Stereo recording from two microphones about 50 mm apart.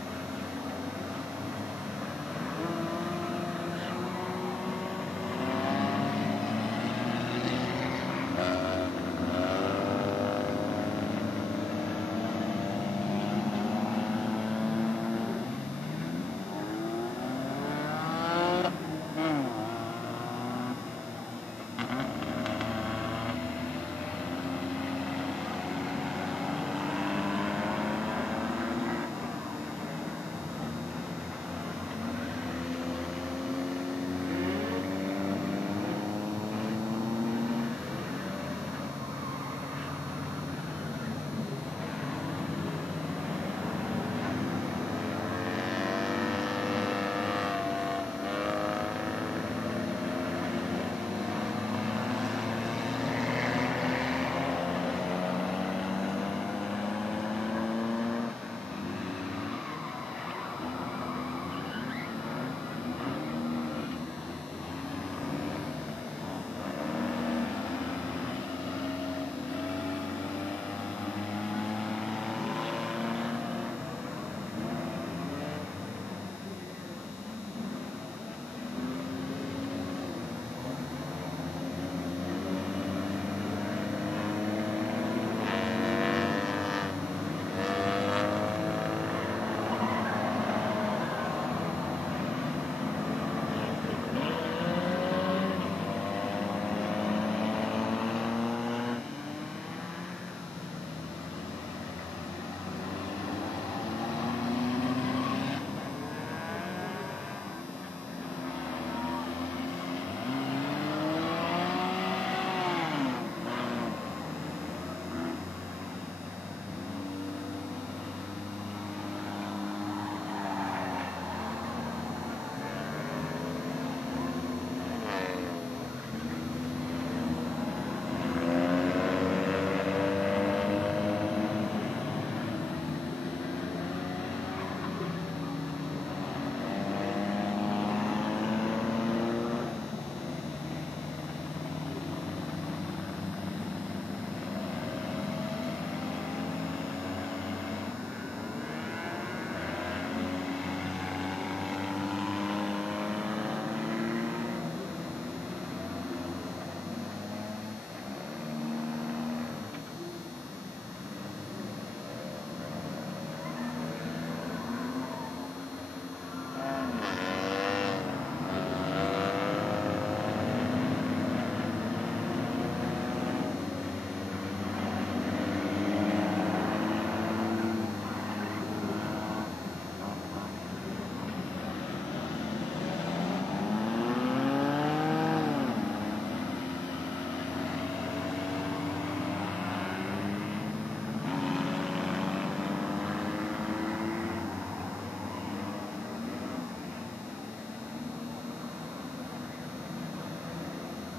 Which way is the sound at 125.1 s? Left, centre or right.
Centre.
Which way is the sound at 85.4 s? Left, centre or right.
Centre.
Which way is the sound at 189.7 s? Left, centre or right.
Centre.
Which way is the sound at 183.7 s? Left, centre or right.
Centre.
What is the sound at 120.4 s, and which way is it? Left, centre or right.
Vehicle, centre.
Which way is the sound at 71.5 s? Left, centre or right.
Centre.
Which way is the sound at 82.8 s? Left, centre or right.
Centre.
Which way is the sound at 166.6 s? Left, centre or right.
Centre.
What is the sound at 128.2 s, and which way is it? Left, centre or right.
Vehicle, centre.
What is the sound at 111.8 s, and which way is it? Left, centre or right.
Vehicle, centre.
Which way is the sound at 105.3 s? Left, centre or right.
Centre.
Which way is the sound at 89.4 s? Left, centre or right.
Right.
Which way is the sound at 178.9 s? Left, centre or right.
Centre.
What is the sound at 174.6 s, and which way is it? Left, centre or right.
Vehicle, centre.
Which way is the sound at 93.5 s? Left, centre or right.
Centre.